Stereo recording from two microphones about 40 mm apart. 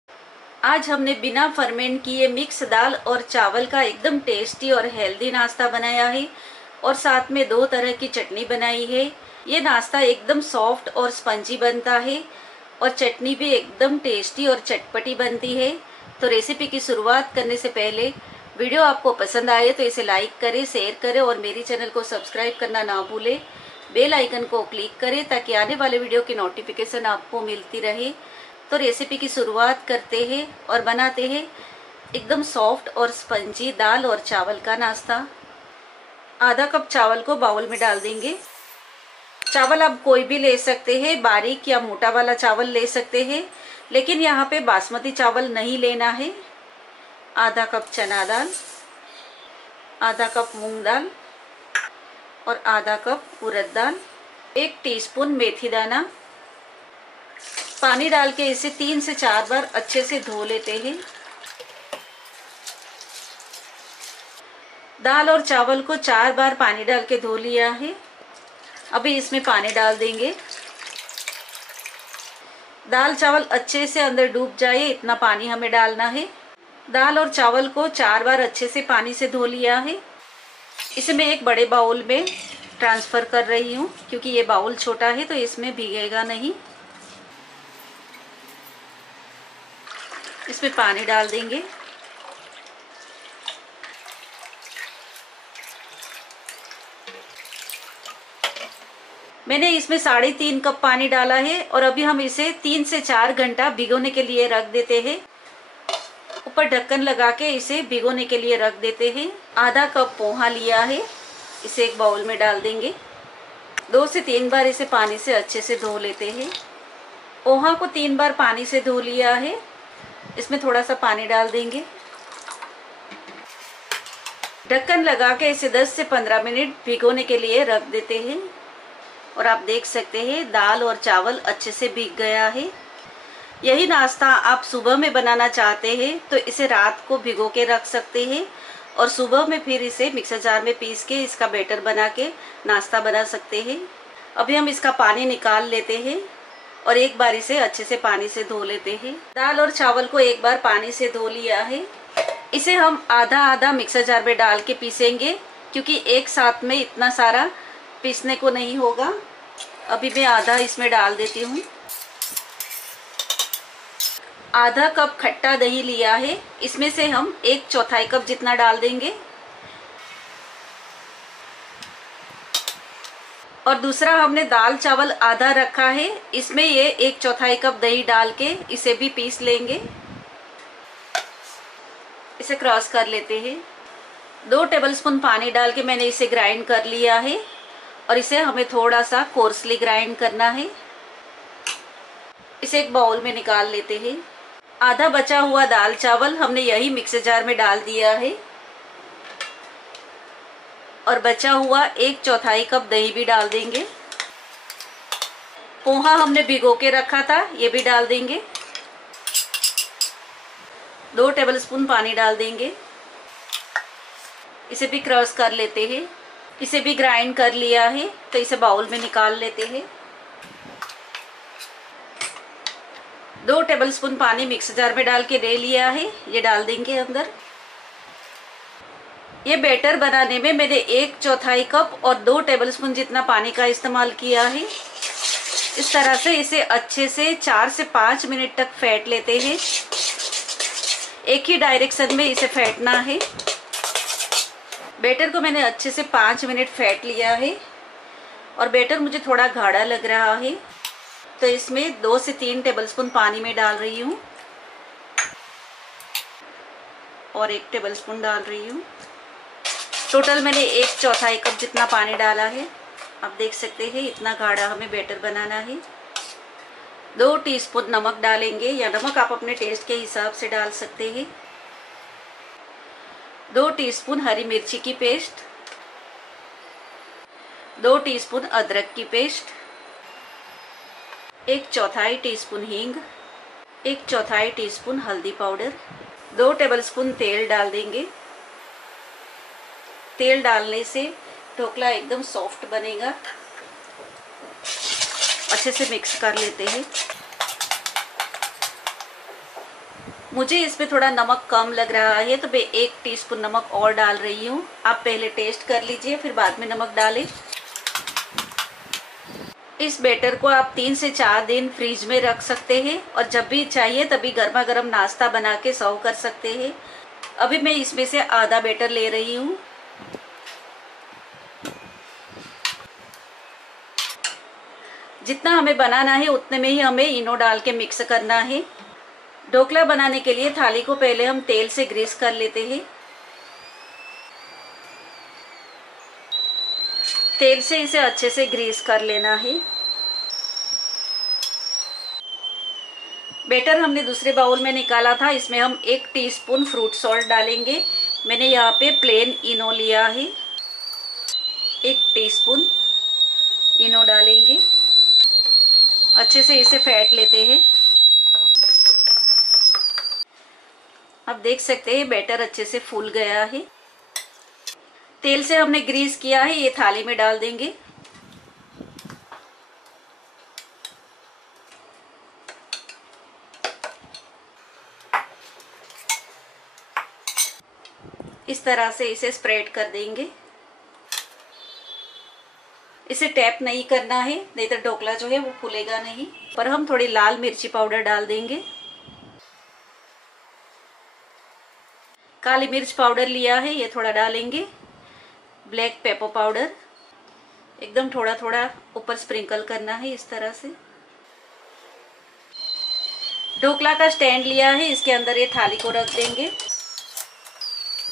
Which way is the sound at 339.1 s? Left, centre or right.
Centre.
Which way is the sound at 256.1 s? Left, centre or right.
Centre.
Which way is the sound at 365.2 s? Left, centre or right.
Left.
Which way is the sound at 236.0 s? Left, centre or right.
Centre.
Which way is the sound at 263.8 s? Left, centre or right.
Left.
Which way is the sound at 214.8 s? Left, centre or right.
Left.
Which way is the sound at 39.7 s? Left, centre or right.
Left.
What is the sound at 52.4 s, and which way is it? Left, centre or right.
Speech, left.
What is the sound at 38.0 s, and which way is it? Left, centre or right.
A woman's voice, centre.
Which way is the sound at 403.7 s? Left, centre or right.
Left.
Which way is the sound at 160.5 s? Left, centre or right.
Left.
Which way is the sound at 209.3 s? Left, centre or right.
Centre.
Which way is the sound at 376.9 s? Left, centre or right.
Centre.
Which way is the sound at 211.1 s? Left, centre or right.
Left.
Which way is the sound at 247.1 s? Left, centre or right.
Centre.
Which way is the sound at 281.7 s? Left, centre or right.
Left.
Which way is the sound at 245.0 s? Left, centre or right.
Left.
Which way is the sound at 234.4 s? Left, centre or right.
Centre.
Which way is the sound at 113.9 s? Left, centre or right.
Left.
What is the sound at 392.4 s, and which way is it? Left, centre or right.
A woman's voice, left.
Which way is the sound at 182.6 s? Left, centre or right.
Left.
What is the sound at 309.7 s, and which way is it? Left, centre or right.
A woman's voice, left.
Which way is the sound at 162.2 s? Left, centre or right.
Centre.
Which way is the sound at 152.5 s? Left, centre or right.
Left.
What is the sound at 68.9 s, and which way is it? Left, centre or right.
A woman's voice, left.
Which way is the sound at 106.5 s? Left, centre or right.
Left.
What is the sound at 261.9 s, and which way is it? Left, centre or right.
A woman's voice, left.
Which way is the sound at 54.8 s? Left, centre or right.
Left.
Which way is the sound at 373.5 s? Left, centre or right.
Centre.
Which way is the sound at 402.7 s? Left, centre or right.
Centre.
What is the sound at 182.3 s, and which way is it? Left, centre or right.
Speech, centre.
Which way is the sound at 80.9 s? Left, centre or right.
Left.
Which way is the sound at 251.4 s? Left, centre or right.
Left.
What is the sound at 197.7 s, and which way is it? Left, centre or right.
A woman's voice, centre.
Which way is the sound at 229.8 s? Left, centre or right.
Left.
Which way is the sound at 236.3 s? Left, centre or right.
Left.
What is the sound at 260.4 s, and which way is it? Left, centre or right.
Speech, centre.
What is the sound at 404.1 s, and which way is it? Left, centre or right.
Speech, centre.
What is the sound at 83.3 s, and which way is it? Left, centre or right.
A woman's voice, left.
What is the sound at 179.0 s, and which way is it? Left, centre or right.
A woman's voice, left.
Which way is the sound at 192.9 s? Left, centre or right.
Left.